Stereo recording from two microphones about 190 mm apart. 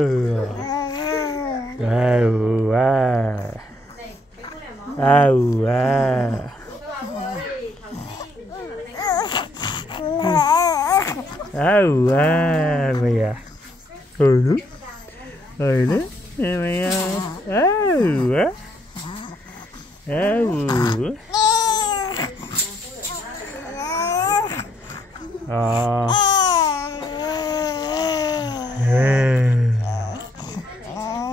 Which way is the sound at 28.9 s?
10° right (ahead or behind).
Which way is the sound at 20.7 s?
20° left (ahead or behind).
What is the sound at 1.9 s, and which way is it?
Mantra, 5° right (ahead or behind).